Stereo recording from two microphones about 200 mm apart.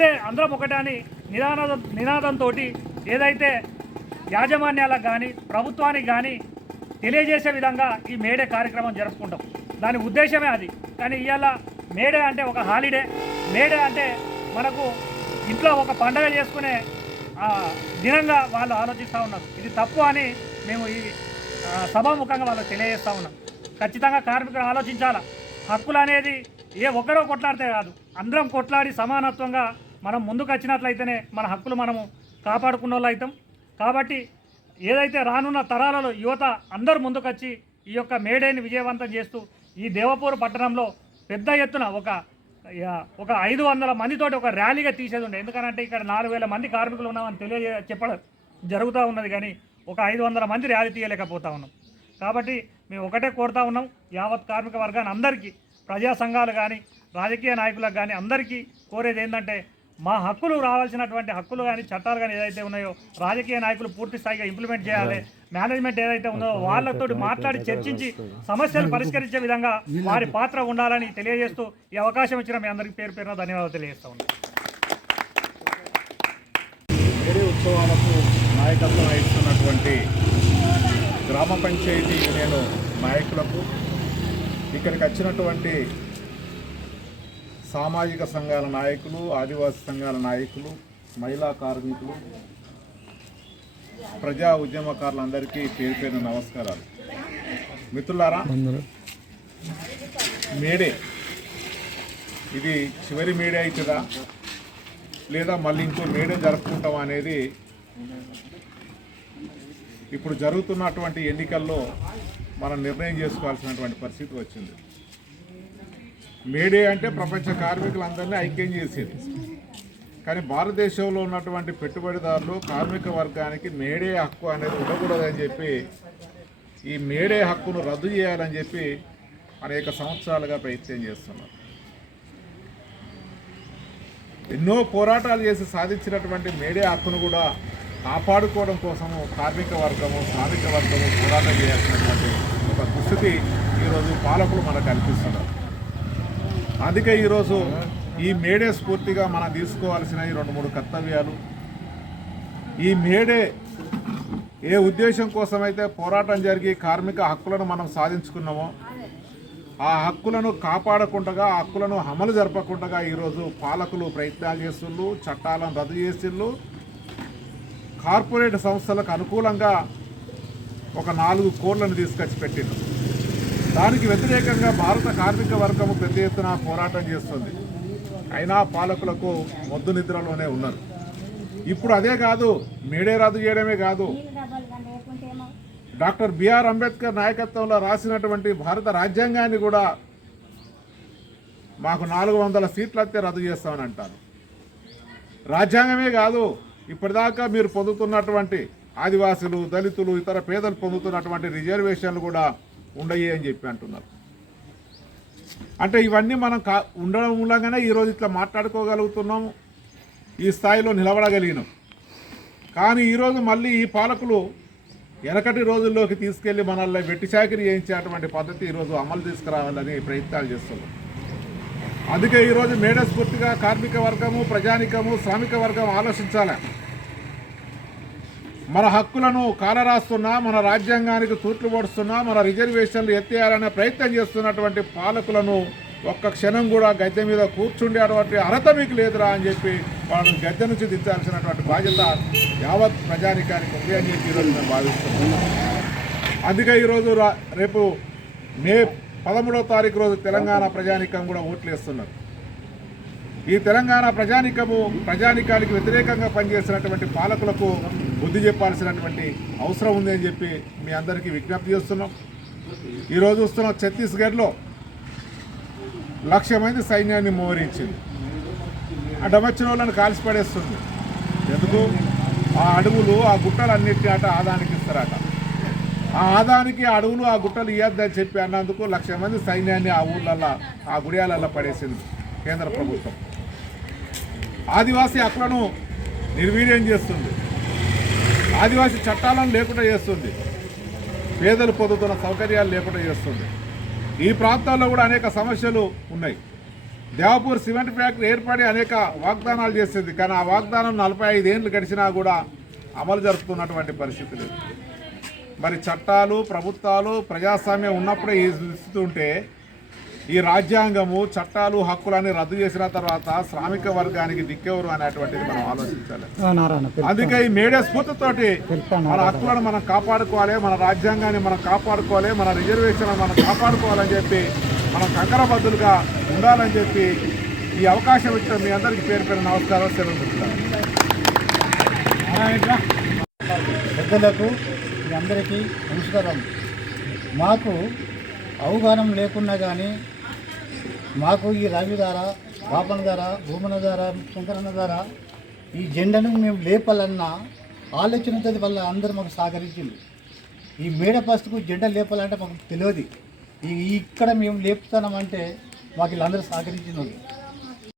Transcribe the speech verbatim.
అందరం ఒకటే అని నినాద నినాదంతో ఏదైతే యాజమాన్యాలకు కానీ ప్రభుత్వానికి కానీ తెలియజేసే విధంగా ఈ మేడే కార్యక్రమం జరుపుకుంటాం. దాని ఉద్దేశమే అది. కానీ ఇవాళ మేడే అంటే ఒక హాలిడే, మేడే అంటే మనకు ఇంట్లో ఒక పండగ చేసుకునే దినంగా వాళ్ళు ఆలోచిస్తూ ఉన్నారు. ఇది తప్పు అని మేము ఈ సభాముఖంగా వాళ్ళకి తెలియజేస్తూ ఉన్నాం. ఖచ్చితంగా కార్మికులు ఆలోచించాలా. హక్కులు అనేది ఏ ఒక్కడో కొట్లాడితే కాదు, అందరం కొట్లాడి సమానత్వంగా మనం ముందుకు వచ్చినట్లయితేనే మన హక్కులు మనము కాపాడుకున్న వాళ్ళు అవుతాం. కాబట్టి ఏదైతే రానున్న తరాలలో యువత అందరూ ముందుకొచ్చి ఈ యొక్క మేడేని విజయవంతం చేస్తూ ఈ దేవపూర్ పట్టణంలో పెద్ద ఎత్తున ఒక ఒక ఐదు వందల మందితోటి ఒక ర్యాలీగా తీసేది ఉండే. ఎందుకంటే ఇక్కడ నాలుగు వేల మంది కార్మికులు ఉన్నామని తెలియ చెప్పడం జరుగుతూ ఉన్నది, కానీ ఒక ఐదు వందల మంది ర్యాలీ తీయలేకపోతా ఉన్నాం. కాబట్టి మేము ఒకటే కోరుతా ఉన్నాం, యావత్ కార్మిక వర్గాన్ని అందరికీ, ప్రజా సంఘాలు కానీ రాజకీయ నాయకులకు కానీ అందరికీ కోరేది ఏంటంటే మా హక్కులు రావాల్సినటువంటి హక్కులు కానీ చట్టాలు కానీ ఏదైతే ఉన్నాయో రాజకీయ నాయకులు పూర్తి స్థాయిగా ఇంప్లిమెంట్ చేయాలి. మేనేజ్మెంట్ ఏదైతే ఉందో వాళ్ళతో మాట్లాడి చర్చించి సమస్యలు పరిష్కరించే విధంగా వారి పాత్ర ఉండాలని తెలియజేస్తూ ఈ అవకాశం ఇచ్చిన మీ అందరికీ పేరు పేరున ధన్యవాదాలు తెలియజేస్తా ఉన్నాం. మేడే ఉత్సవాలకు నాయకత్వం వహిస్తున్నటువంటి గ్రామ పంచాయతీ యూనియన్ నాయకులకు, ఇక్కడికి వచ్చినటువంటి సామాజిక సంఘాల నాయకులు, ఆదివాసీ సంఘాల నాయకులు, మహిళా కార్మికులు, ప్రజా ఉద్యమకారులందరికీ పేరు పేరు నమస్కారాలు. మిత్రులారా, మేడే ఇది చివరి మేడే అవుతుందా లేదా మళ్ళీ ఇంకో మేడే జరుపుకుంటాం అనేది ఇప్పుడు జరుగుతున్నటువంటి ఎన్నికల్లో మనం నిర్ణయం చేసుకోవాల్సినటువంటి పరిస్థితి వచ్చింది. మేడే అంటే ప్రపంచ కార్మికులందరినీ ఐక్యం చేసేది. కానీ భారతదేశంలో ఉన్నటువంటి పెట్టుబడిదారులు, కార్మిక వర్గానికి మేడే హక్కు అనేది ఉండకూడదని చెప్పి ఈ మేడే హక్కును రద్దు చేయాలని చెప్పి అనేక సంవత్సరాలుగా ప్రయత్నం చేస్తున్నారు. ఎన్నో పోరాటాలు చేసి సాధించినటువంటి మేడే హక్కును కూడా కాపాడుకోవడం కోసము కార్మిక వర్గము, శ్రామిక వర్గము పోరాటం చేయాల్సినటువంటి ఒక దుస్థితి ఈరోజు పాలకులు మనకు కల్పిస్తున్నారు. అందుకే ఈరోజు ఈ మేడే స్ఫూర్తిగా మనం తీసుకోవాల్సిన ఈ రెండు మూడు కర్తవ్యాలు, ఈ మేడే ఏ ఉద్దేశం కోసమైతే పోరాటం జరిగి కార్మిక హక్కులను మనం సాధించుకున్నామో ఆ హక్కులను కాపాడకుండా, ఆ హక్కులను అమలు జరపకుండా ఈరోజు పాలకులు ప్రయత్నాలు చేస్తుళ్ళు, చట్టాలను రద్దు చేసిళ్ళు, కార్పొరేట్ సంస్థలకు అనుకూలంగా ఒక నాలుగు కోడ్లను తీసుకొచ్చి పెట్టిండు. దానికి వ్యతిరేకంగా భారత కార్మిక వర్గము పెద్ద ఎత్తున పోరాటం చేస్తుంది. అయినా పాలకులకు మొద్దు నిద్రలోనే ఉన్నారు. ఇప్పుడు అదే కాదు, మేడే రద్దు చేయడమే కాదు, డాక్టర్ బిఆర్ అంబేద్కర్ నాయకత్వంలో రాసినటువంటి భారత రాజ్యాంగాన్ని కూడా మాకు నాలుగు వందల సీట్లు వస్తే రద్దు చేస్తామని అంటారు. రాజ్యాంగమే కాదు, ఇప్పటిదాకా మీరు పొందుతున్నటువంటి ఆదివాసులు, దళితులు, ఇతర పేదలు పొందుతున్నటువంటి రిజర్వేషన్లు కూడా ఉండయి అని చెప్పి అంటున్నారు. అంటే ఇవన్నీ మనం కా ఉండడం మూలంగానే ఈరోజు ఇట్లా మాట్లాడుకోగలుగుతున్నాము, ఈ స్థాయిలో నిలబడగలిగినాం. కానీ ఈరోజు మళ్ళీ ఈ పాలకులు వెనకటి రోజుల్లోకి తీసుకెళ్లి మనల్ని వెట్టి చాకిరీ చేయించేటువంటి పద్ధతి ఈరోజు అమలు తీసుకురావాలని ప్రయత్నాలు చేస్తున్నాం. అందుకే ఈరోజు మేధస్ఫూర్తిగా కార్మిక వర్గము, ప్రజానికము, శ్రామిక వర్గం ఆలోచించాలి. మన హక్కులను కాలరాస్తున్నా, మన రాజ్యాంగానికి తూట్లు పొడుస్తున్నా, మన రిజర్వేషన్లు ఎత్తేయాలనే ప్రయత్నం చేస్తున్నటువంటి పాలకులను ఒక్క క్షణం కూడా గద్దె మీద కూర్చుండేటువంటి అర్హత మీకు లేదురా అని చెప్పి వాళ్ళని గద్దె నుంచి దించాల్సినటువంటి బాధ్యత యావత్ ప్రజానికానికి ఉంది అని చెప్పి ఈరోజు మేము భావిస్తున్నాం. అందుకే ఈరోజు రేపు మే పదమూడవ తారీఖు రోజు తెలంగాణ ప్రజానికం కూడా ఓట్లు వేస్తున్నారు. ఈ తెలంగాణ ప్రజానికము ప్రజానికానికి వ్యతిరేకంగా పనిచేసినటువంటి పాలకులకు బుద్ధి చెప్పాల్సినటువంటి అవసరం ఉంది అని చెప్పి మీ అందరికీ విజ్ఞప్తి చేస్తున్నాం. ఈరోజు చూస్తున్న ఛత్తీస్గఢ్లో లక్ష మంది సైన్యాన్ని మోహరించింది. ఆ డమచ్చిన వాళ్ళని కాల్చిపడేస్తుంది. ఎందుకు? ఆ అడవులు, ఆ గుట్టలన్నిటి అట ఆదానికి ఇస్తారట. ఆ ఆదానికి అడవులు, ఆ గుట్టలు ఇవ్వద్దని చెప్పి అన్నందుకు లక్ష మంది సైన్యాన్ని ఆ ఊళ్ళల్లో, ఆ గుడియాలల్లో పడేసింది కేంద్ర ప్రభుత్వం. ఆదివాసీ హక్కులను నిర్వీర్యం చేస్తుంది, ఆదివాసీ చట్టాలను లేకుండా చేస్తుంది, పేదలు పొందుతున్న సౌకర్యాలు లేకుండా చేస్తుంది. ఈ ప్రాంతాల్లో కూడా అనేక సమస్యలు ఉన్నాయి. దేవపూర్ సిమెంట్ ఫ్యాక్టరీ ఏర్పడి అనేక వాగ్దానాలు చేస్తుంది, కానీ ఆ వాగ్దానం నలభై ఐదేళ్ళు గడిచినా కూడా అమలు జరుపుతున్నటువంటి పరిస్థితి లేదు. మరి చట్టాలు, ప్రభుత్వాలు, ప్రజాస్వామ్యం ఉన్నప్పుడే ఈ స్థితి ఉంటే ఈ రాజ్యాంగము, చట్టాలు, హక్కులన్నీ రద్దు చేసిన తర్వాత శ్రామిక వర్గానికి దిక్కెవరు అనేటువంటిది మనం ఆలోచించాలి. అందుకే ఈ మేడే స్ఫూర్తితోటి మన హక్కులను మనం కాపాడుకోవాలి, మన రాజ్యాంగాన్ని మనం కాపాడుకోవాలి, మన రిజర్వేషన్ మనం కాపాడుకోవాలని చెప్పి మనం కంకరబద్దులుగా ఉండాలని చెప్పి ఈ అవకాశం ఇచ్చిన మీ అందరికీ పేరు పేరు నమస్కారం తెలుపుతున్నాను. పెద్దలకు మీ అందరికీ నమస్కారం. మాకు అవగాహన లేకున్నా కానీ మాకు ఈ రవి ద్వారా, బాపన్న ద్వారా, భూమన ద్వారా, శంకరన్న ద్వారా ఈ జెండాను మేము లేపాలన్న ఆలోచన వల్ల అందరూ మాకు సహకరించింది. ఈ మేడ ఫస్ట్కు జెండా లేపాలంటే మాకు తెలియదు. ఈ ఇక్కడ మేము లేపుతామంటే మాకు వీళ్ళందరూ సహకరించిన వాళ్ళు.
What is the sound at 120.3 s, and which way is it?
A man's voice, 10° left (ahead or behind).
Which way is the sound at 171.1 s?
10° left (ahead or behind).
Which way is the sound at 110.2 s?
10° left (ahead or behind).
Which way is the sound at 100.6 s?
10° left (ahead or behind).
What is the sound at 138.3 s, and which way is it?
A man's voice, 10° left (ahead or behind).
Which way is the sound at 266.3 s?
15° left (ahead or behind).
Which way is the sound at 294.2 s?
5° left (ahead or behind).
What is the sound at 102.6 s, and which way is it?
Speech, 10° left (ahead or behind).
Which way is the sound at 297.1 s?
10° left (ahead or behind).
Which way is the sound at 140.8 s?
50° left (ahead or behind).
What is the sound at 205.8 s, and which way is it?
A man's voice, 5° left (ahead or behind).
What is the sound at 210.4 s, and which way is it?
A man's voice, 15° left (ahead or behind).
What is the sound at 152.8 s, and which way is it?
Speech, 10° left (ahead or behind).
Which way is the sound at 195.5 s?
5° left (ahead or behind).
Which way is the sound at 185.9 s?
10° left (ahead or behind).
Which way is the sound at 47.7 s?
Centre (ahead or behind).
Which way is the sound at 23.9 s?
Centre (ahead or behind).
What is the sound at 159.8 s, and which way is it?
Speech, 5° left (ahead or behind).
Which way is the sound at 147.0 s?
5° left (ahead or behind).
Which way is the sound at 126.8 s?
5° left (ahead or behind).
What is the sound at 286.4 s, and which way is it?
A man's voice, 10° left (ahead or behind).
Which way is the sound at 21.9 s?
Centre (ahead or behind).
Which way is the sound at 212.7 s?
10° left (ahead or behind).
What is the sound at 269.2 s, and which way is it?
Speech, 15° left (ahead or behind).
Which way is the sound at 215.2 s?
10° left (ahead or behind).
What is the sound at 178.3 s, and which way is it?
A man's voice, 10° left (ahead or behind).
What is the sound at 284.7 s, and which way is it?
Speech, 10° left (ahead or behind).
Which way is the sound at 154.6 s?
10° left (ahead or behind).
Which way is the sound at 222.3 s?
10° left (ahead or behind).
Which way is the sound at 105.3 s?
10° left (ahead or behind).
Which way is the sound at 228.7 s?
5° left (ahead or behind).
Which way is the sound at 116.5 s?
5° left (ahead or behind).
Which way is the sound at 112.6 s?
5° left (ahead or behind).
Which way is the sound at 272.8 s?
10° left (ahead or behind).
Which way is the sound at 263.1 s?
20° left (ahead or behind).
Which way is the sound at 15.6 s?
Centre (ahead or behind).